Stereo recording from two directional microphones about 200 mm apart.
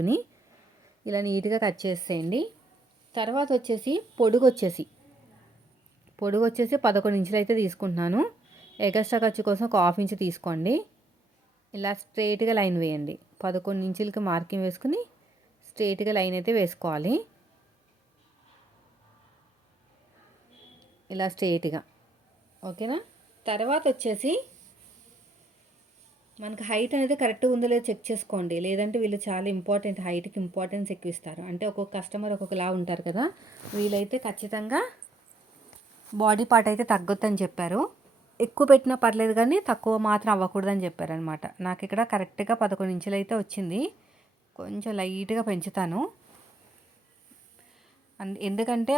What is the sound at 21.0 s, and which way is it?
A woman's voice, 15° right (ahead or behind).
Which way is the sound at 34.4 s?
10° right (ahead or behind).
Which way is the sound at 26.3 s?
35° right (ahead or behind).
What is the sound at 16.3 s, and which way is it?
Speech, 15° right (ahead or behind).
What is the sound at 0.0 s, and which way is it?
A woman's voice, 15° right (ahead or behind).